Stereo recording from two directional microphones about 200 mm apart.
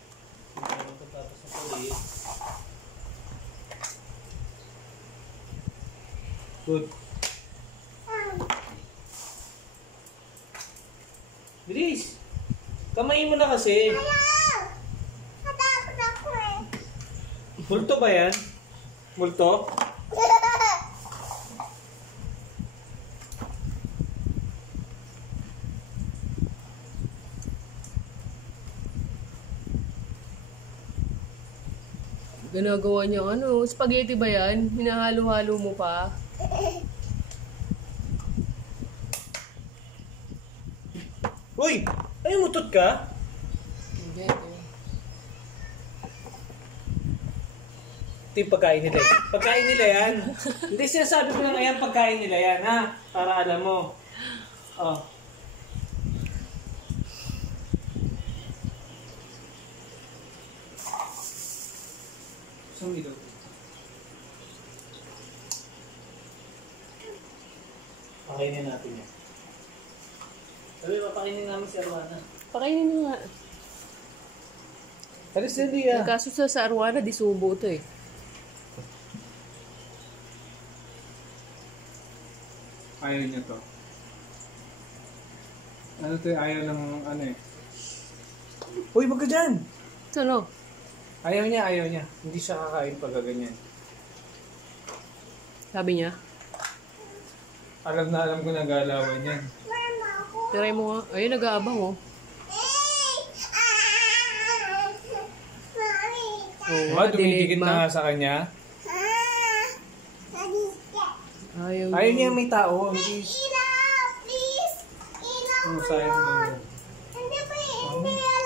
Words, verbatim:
Tapos na pulis. Good. Grace, kamay mo na kasi. Natakot ako eh. Multo ba yan? Multo? Ginagawa niya ano? Spaghetti ba yan? Hinahalo-halo mo pa? Uy! Ay, mutot ka? Hindi. Ito yung pagkain nila. Pagkain nila yan. Hindi, sinasabi ko lang ayan, pagkain nila yan, ha? Para alam mo. Oh. Sumido. Pakainin natin yan. Sabi, papakainin namin si Arwana. Pakainin mo nga. Alis na diya. Nagkaso sa sa Arwana, di subo ito eh. Ayaw niya to. Ano to eh, ayaw ng ano eh. Uy, wag ka dyan! Ano? Ayaw niya, ayaw niya. Hindi siya kakain pag ganyan. Sabi niya? Alam na alam ko na galawan yan. Tiray mo nga. Ayun, nag-aabang oh. Oh, ah, dumidikit na sa kanya? Ayaw, ayaw niya may tao. Hindi. Ilaw, please! Ilaw, oh, sayang mo.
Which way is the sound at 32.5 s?
20° right (ahead or behind).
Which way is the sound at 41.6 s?
30° left (ahead or behind).